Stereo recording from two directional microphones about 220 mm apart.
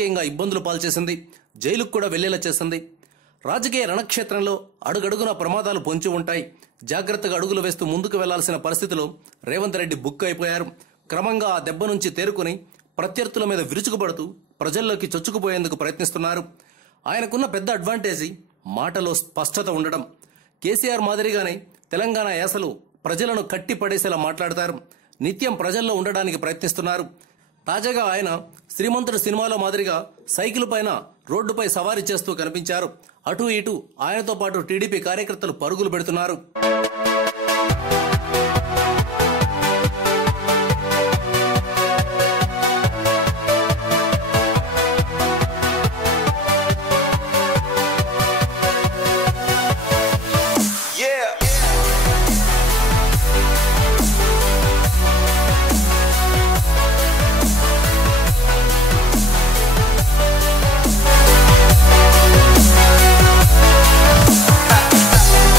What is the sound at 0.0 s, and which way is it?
Speech, 40° right (ahead or behind).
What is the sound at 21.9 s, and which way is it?
A man's voice, 40° right (ahead or behind).